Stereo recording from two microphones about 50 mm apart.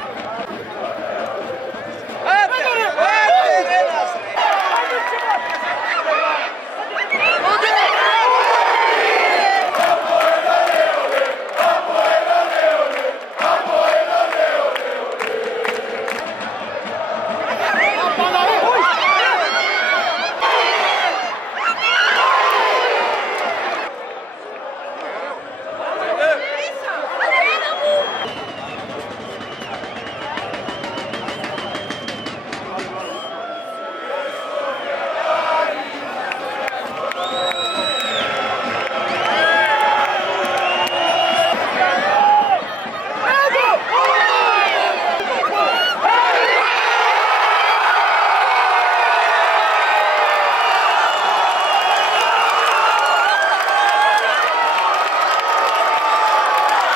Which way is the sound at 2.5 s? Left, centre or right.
Centre.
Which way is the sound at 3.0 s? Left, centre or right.
Centre.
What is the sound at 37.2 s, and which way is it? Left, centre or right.
Crowd, centre.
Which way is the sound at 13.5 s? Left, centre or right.
Left.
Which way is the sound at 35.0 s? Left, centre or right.
Centre.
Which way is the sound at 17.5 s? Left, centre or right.
Centre.